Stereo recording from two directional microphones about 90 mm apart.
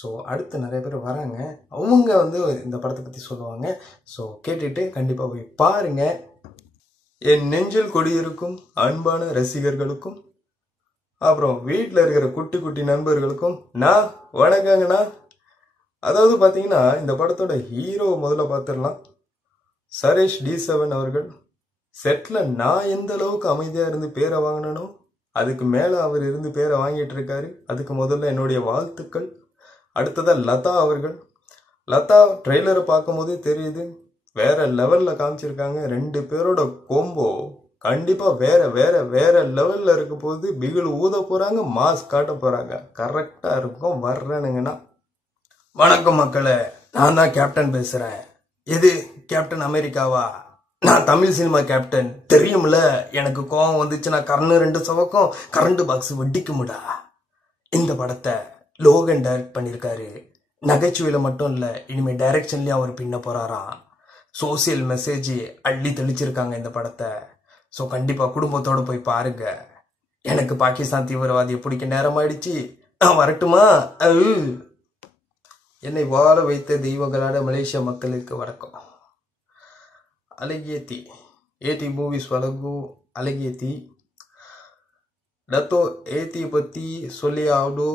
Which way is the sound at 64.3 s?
10° left (ahead or behind).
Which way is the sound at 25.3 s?
25° left (ahead or behind).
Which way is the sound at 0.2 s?
5° left (ahead or behind).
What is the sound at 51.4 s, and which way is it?
Speech, 10° left (ahead or behind).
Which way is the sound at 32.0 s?
15° left (ahead or behind).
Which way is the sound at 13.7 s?
20° left (ahead or behind).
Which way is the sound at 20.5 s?
10° left (ahead or behind).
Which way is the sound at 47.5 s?
10° left (ahead or behind).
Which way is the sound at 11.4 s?
10° left (ahead or behind).